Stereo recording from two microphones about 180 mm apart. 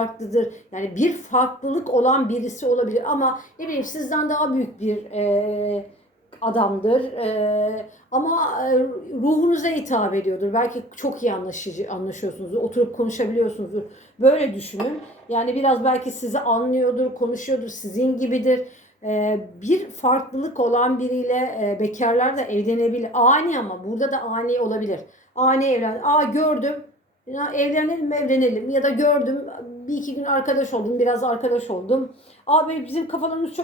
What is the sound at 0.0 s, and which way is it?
A woman's voice, 40° left (ahead or behind).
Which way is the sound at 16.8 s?
45° left (ahead or behind).